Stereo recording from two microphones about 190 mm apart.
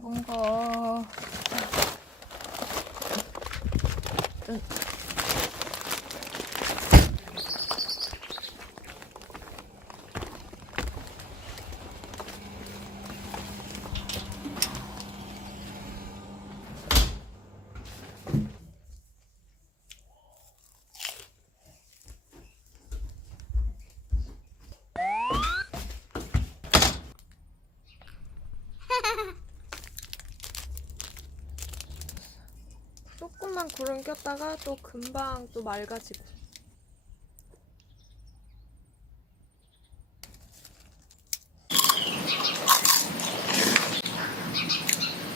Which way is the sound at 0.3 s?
5° right (ahead or behind).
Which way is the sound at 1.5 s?
Centre (ahead or behind).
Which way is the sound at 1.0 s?
15° right (ahead or behind).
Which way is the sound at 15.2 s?
40° right (ahead or behind).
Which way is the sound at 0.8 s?
15° left (ahead or behind).